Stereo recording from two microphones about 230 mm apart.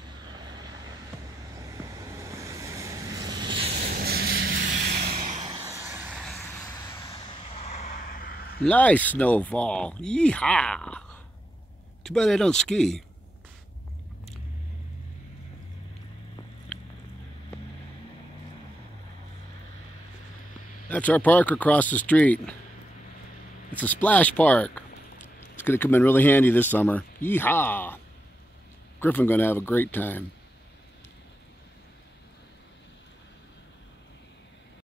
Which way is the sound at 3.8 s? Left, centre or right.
Right.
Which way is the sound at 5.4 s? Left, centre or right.
Centre.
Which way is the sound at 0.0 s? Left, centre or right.
Centre.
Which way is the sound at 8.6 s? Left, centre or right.
Centre.